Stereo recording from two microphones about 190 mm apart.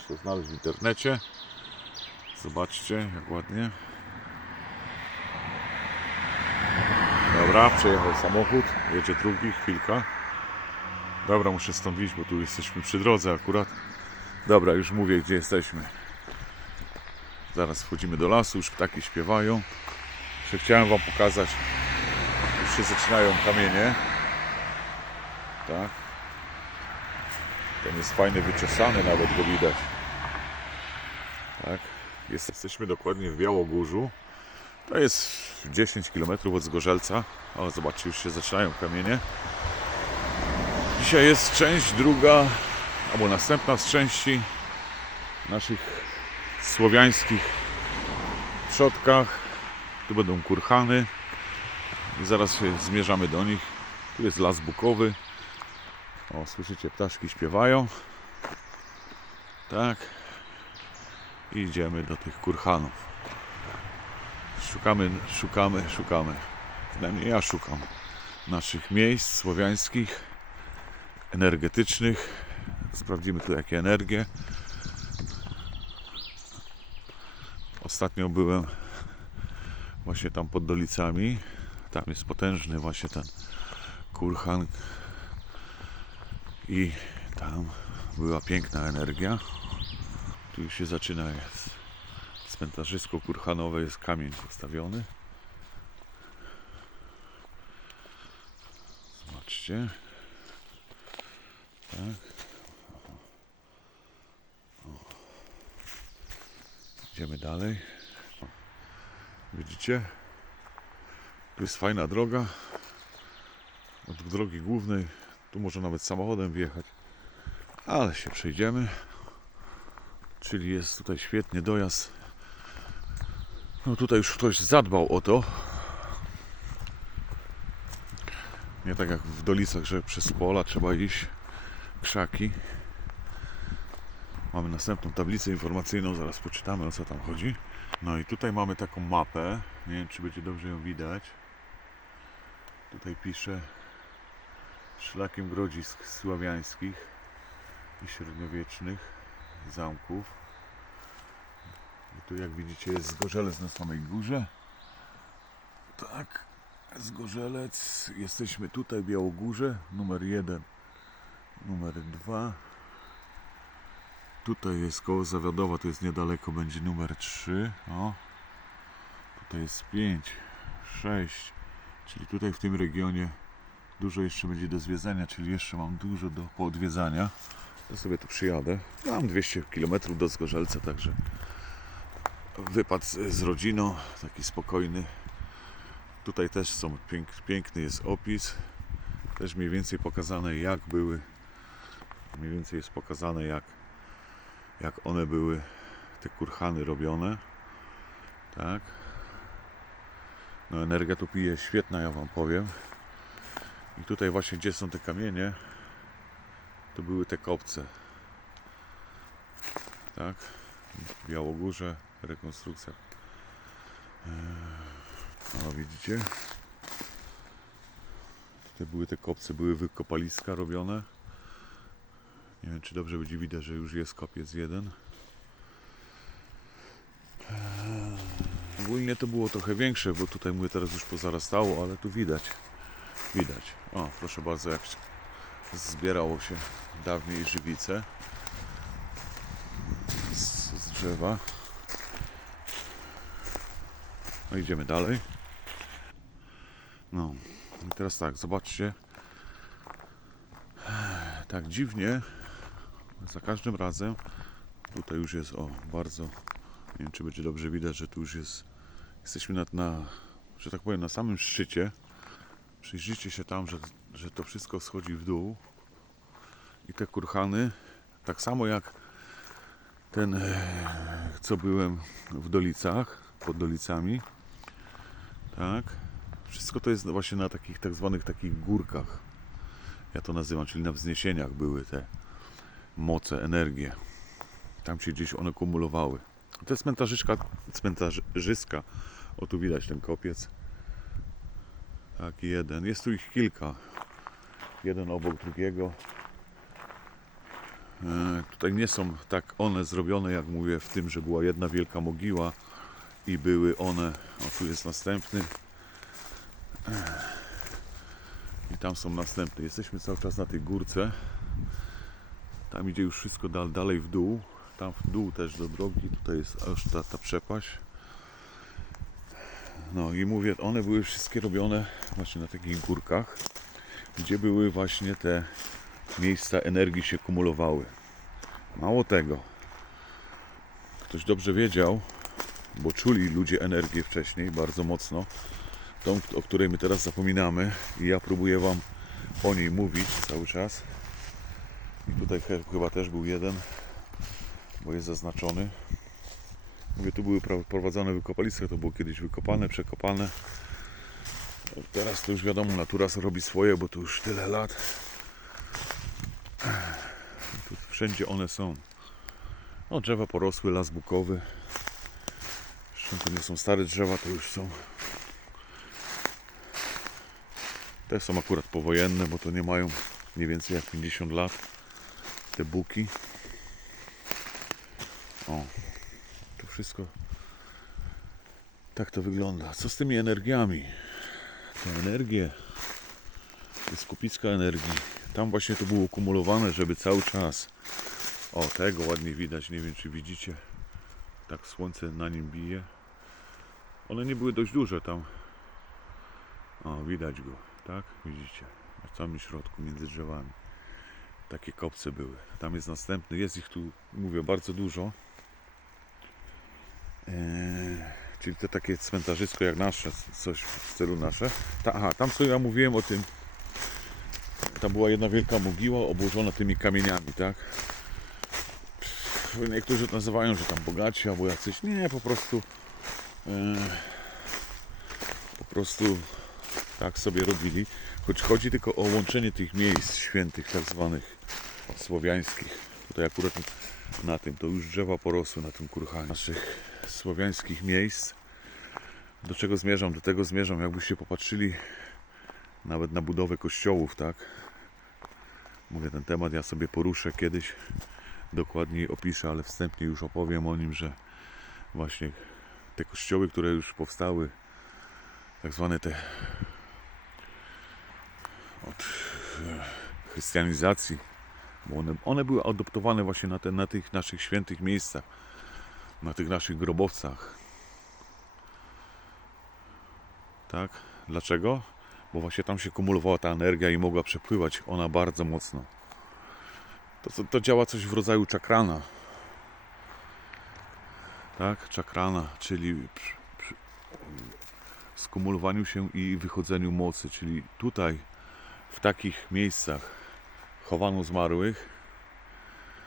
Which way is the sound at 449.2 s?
15° right (ahead or behind).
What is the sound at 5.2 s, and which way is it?
Vehicle, 70° right (ahead or behind).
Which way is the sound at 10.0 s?
65° left (ahead or behind).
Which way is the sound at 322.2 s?
25° left (ahead or behind).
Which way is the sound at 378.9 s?
20° left (ahead or behind).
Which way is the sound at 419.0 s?
25° left (ahead or behind).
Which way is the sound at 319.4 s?
5° left (ahead or behind).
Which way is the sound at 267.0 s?
5° right (ahead or behind).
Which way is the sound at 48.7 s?
15° left (ahead or behind).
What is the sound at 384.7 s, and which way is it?
Speech, 5° left (ahead or behind).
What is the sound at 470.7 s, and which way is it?
Speech, centre (ahead or behind).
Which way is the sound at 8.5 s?
60° left (ahead or behind).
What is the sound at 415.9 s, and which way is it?
Speech, 30° left (ahead or behind).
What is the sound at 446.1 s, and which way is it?
Speech, 10° left (ahead or behind).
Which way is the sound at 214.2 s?
Centre (ahead or behind).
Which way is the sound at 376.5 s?
15° left (ahead or behind).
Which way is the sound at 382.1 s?
40° left (ahead or behind).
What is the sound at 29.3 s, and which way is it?
Speech, 40° left (ahead or behind).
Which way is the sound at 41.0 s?
5° left (ahead or behind).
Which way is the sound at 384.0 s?
35° left (ahead or behind).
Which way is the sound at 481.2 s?
10° right (ahead or behind).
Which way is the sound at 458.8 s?
5° right (ahead or behind).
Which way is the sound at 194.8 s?
Centre (ahead or behind).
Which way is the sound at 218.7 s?
20° right (ahead or behind).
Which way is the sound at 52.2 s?
5° right (ahead or behind).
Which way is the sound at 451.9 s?
10° left (ahead or behind).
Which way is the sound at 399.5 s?
15° left (ahead or behind).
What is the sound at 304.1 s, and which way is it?
Speech, 10° left (ahead or behind).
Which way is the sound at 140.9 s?
Centre (ahead or behind).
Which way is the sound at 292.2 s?
Centre (ahead or behind).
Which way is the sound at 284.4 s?
20° left (ahead or behind).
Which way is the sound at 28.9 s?
60° left (ahead or behind).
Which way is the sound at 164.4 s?
Centre (ahead or behind).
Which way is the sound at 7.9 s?
20° left (ahead or behind).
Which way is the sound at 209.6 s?
5° left (ahead or behind).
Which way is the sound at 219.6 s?
Centre (ahead or behind).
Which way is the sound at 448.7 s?
Centre (ahead or behind).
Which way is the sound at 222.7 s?
Centre (ahead or behind).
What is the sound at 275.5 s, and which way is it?
Speech, centre (ahead or behind).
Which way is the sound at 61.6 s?
Centre (ahead or behind).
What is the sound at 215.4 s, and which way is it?
Speech, 15° left (ahead or behind).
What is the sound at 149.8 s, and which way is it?
Speech, centre (ahead or behind).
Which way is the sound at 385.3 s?
25° left (ahead or behind).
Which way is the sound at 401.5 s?
10° left (ahead or behind).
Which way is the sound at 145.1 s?
5° left (ahead or behind).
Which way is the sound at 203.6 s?
15° left (ahead or behind).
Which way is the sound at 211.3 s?
Centre (ahead or behind).